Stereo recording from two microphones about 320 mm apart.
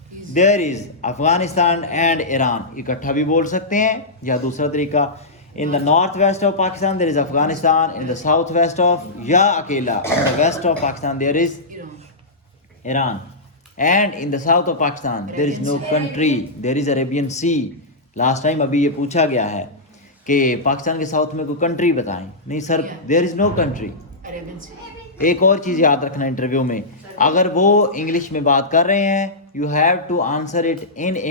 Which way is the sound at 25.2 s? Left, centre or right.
Left.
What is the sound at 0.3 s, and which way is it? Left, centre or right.
A man's voice, left.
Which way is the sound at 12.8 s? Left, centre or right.
Left.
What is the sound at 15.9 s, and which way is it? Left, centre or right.
A man's voice, left.